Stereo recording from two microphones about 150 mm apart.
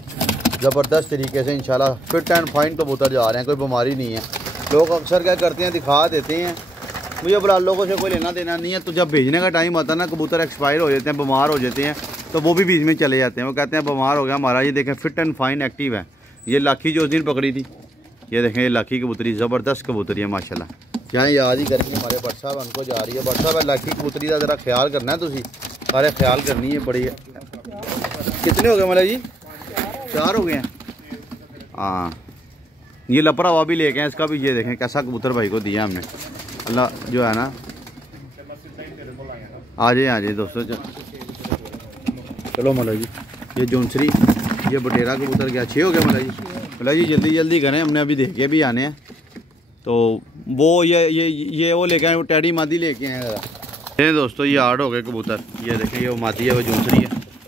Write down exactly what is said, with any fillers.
ज़बरदस्त तरीके से इंशाल्लाह फिट एंड फाइन कबूतर जा रहे हैं, कोई बीमारी नहीं है। लोग अक्सर क्या करते हैं, दिखा देते हैं, मुझे बलाल लोगों से कोई लेना देना नहीं है। तो जब भेजने का टाइम आता है ना, कबूतर एक्सपायर हो जाते हैं, बीमार हो जाते हैं, तो वो भी बीच में चले जाते हैं। वो कहते हैं बीमार हो गया हमारा, ये देखें फिट एंड फाइन एक्टिव है। ये लाखी जो उस दिन पकड़ी थी, ये देखें ये लाखी कबूतरी, ज़बरदस्त कबूतरी है माशाल्लाह। क्या याद ही करेंगे हमारे भट्ट साहब उनको जा रही है। भट्ट साहब लाखी कबूतरी का ज़रा ख्याल करना है, तुझी सारे ख्याल करनी है बड़ी। कितने हो गए मतलब जी? चार हो गए हैं। हाँ ये लपरा हुआ भी लेके हैं इसका भी, ये देखें कैसा कबूतर भाई को दिया हमने। अल्लाह जो है ना, आ जाए आ जाए दोस्तों, चलो मतलब जी। ये जोंसरी, ये बटेरा कबूतर गया, छः हो गए मतलब जी। मतलब जी जल्दी जल्दी करें, हमने अभी देख के भी आने हैं। तो वो ये ये ये वो लेके आए, वो टैडी मादी लेके आए। ये दोस्तों ये आठ हो गए कबूतर, ये देखें ये वो मादी है, वो जोंसरी है।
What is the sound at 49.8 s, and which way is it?
A man's voice, 45° left (ahead or behind).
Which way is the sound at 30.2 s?
15° left (ahead or behind).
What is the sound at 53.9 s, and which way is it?
Speech, 5° left (ahead or behind).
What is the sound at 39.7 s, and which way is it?
Speech, 20° left (ahead or behind).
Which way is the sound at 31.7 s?
15° left (ahead or behind).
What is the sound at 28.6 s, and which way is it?
Speech, 5° left (ahead or behind).